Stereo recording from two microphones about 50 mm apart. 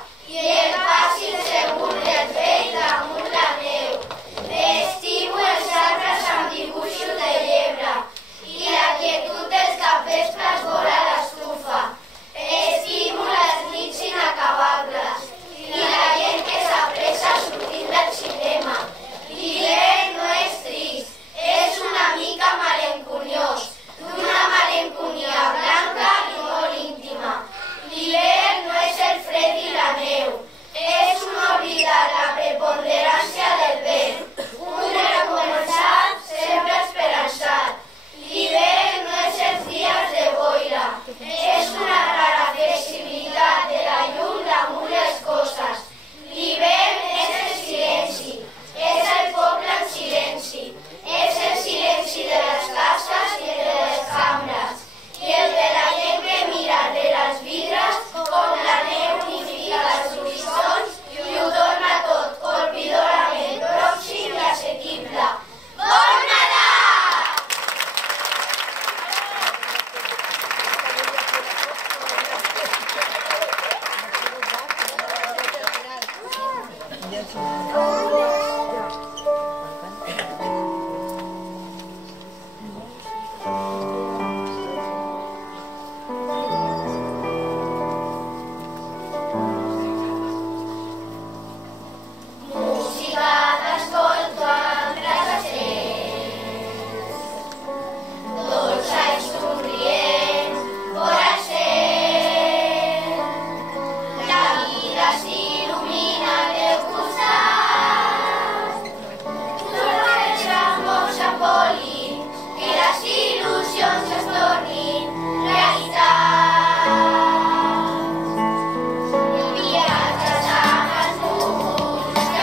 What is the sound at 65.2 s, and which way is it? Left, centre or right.
Children playing, centre.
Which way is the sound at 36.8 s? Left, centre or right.
Centre.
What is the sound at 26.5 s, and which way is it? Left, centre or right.
Child singing, centre.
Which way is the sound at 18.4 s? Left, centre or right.
Centre.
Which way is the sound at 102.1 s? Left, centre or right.
Centre.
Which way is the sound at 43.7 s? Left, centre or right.
Centre.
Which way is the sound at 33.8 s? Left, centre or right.
Centre.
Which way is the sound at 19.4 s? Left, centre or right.
Centre.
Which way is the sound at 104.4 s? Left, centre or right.
Centre.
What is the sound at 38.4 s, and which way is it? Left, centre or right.
Child singing, centre.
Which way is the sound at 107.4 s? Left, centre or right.
Centre.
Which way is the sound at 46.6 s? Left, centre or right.
Centre.